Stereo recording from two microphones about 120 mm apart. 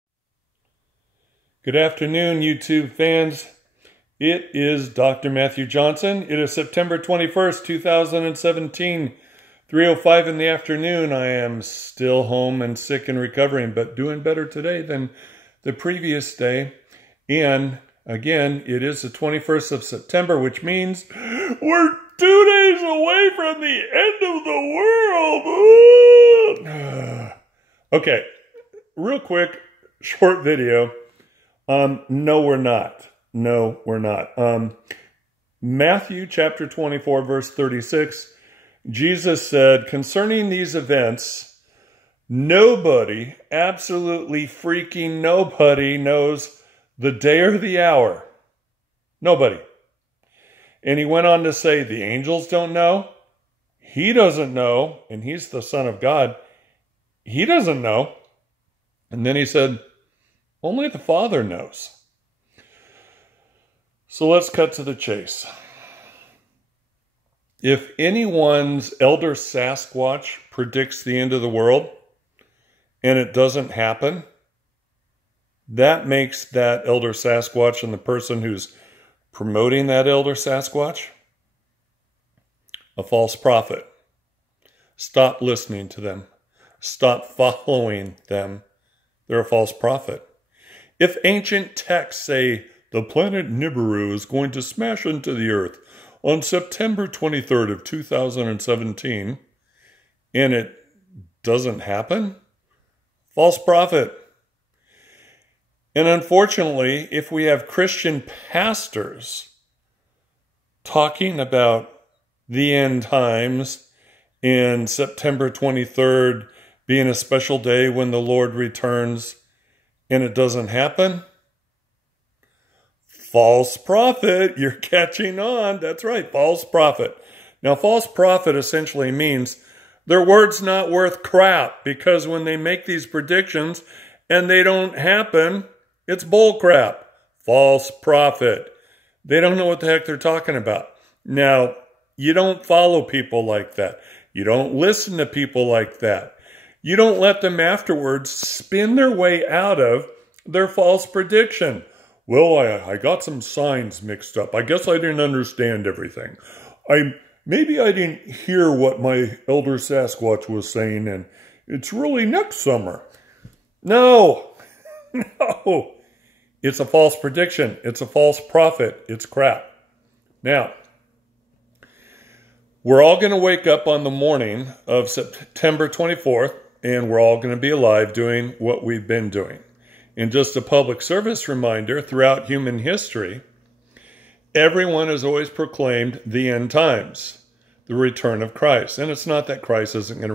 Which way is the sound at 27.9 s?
15° right (ahead or behind).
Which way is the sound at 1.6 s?
20° right (ahead or behind).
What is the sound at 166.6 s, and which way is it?
Speech, 20° right (ahead or behind).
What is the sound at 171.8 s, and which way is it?
Speech, 20° right (ahead or behind).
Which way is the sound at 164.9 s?
20° right (ahead or behind).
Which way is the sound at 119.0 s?
20° right (ahead or behind).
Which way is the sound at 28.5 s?
15° right (ahead or behind).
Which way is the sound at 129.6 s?
25° right (ahead or behind).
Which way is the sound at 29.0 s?
20° right (ahead or behind).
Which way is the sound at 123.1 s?
20° right (ahead or behind).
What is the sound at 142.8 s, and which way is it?
Speech, 20° right (ahead or behind).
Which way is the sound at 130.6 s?
20° right (ahead or behind).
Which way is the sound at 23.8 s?
15° right (ahead or behind).